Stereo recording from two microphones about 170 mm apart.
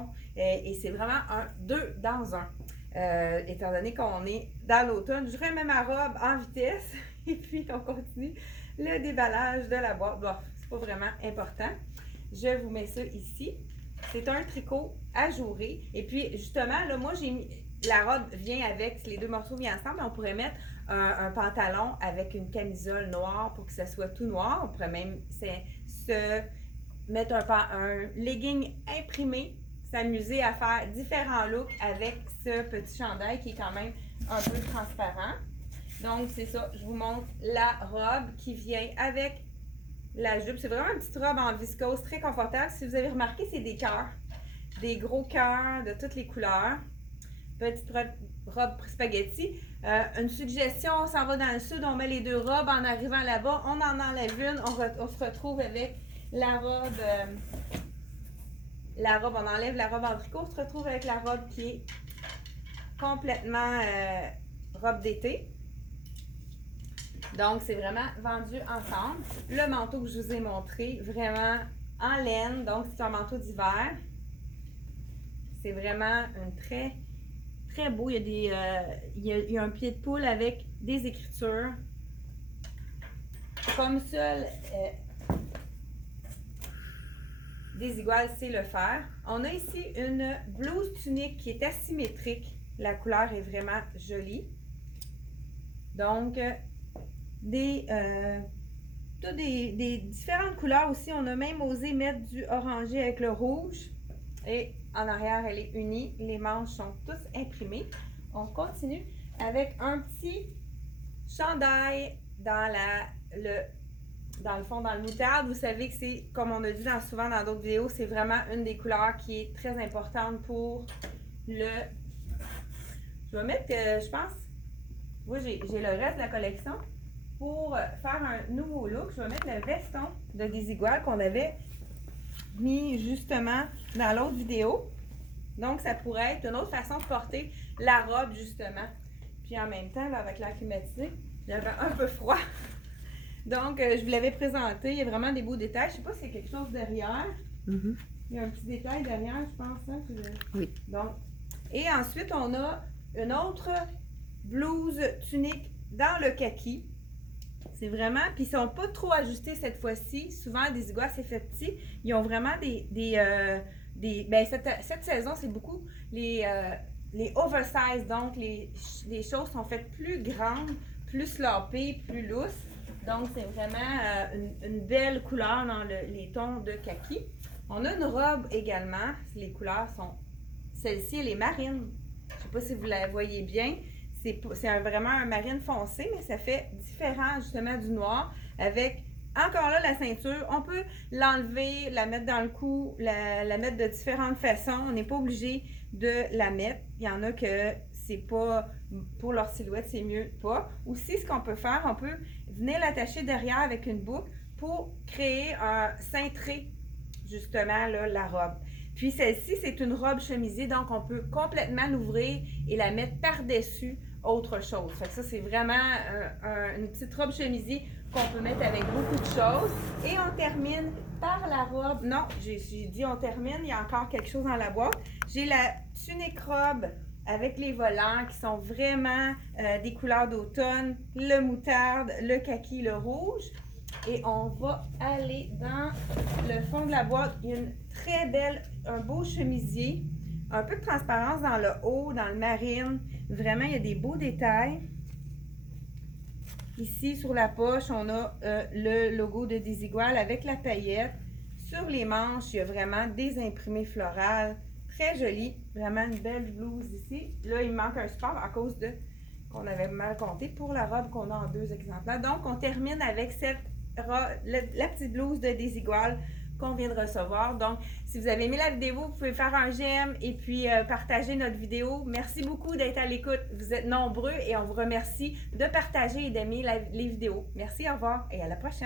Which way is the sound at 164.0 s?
10° right (ahead or behind).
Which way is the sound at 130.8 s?
15° right (ahead or behind).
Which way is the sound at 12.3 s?
20° right (ahead or behind).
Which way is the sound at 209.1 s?
15° right (ahead or behind).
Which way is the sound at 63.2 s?
15° right (ahead or behind).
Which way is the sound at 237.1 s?
15° right (ahead or behind).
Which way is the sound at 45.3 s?
15° right (ahead or behind).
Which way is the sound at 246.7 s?
10° right (ahead or behind).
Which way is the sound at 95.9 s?
20° right (ahead or behind).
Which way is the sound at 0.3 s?
15° right (ahead or behind).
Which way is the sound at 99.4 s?
10° right (ahead or behind).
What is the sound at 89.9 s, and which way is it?
A woman's voice, 20° right (ahead or behind).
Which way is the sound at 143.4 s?
15° right (ahead or behind).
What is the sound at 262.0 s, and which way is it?
A woman's voice, 15° right (ahead or behind).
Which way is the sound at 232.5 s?
15° right (ahead or behind).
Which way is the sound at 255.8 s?
15° right (ahead or behind).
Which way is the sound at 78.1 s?
15° right (ahead or behind).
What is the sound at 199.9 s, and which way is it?
A woman's voice, 15° right (ahead or behind).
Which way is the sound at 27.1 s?
20° right (ahead or behind).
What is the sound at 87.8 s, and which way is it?
A woman's voice, 20° right (ahead or behind).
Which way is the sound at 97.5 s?
15° right (ahead or behind).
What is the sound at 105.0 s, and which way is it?
A woman's voice, 20° right (ahead or behind).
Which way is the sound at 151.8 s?
15° right (ahead or behind).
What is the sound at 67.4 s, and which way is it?
A woman's voice, 15° right (ahead or behind).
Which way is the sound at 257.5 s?
10° right (ahead or behind).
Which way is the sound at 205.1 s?
10° right (ahead or behind).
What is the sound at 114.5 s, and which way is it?
A woman's voice, 15° right (ahead or behind).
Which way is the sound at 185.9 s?
15° right (ahead or behind).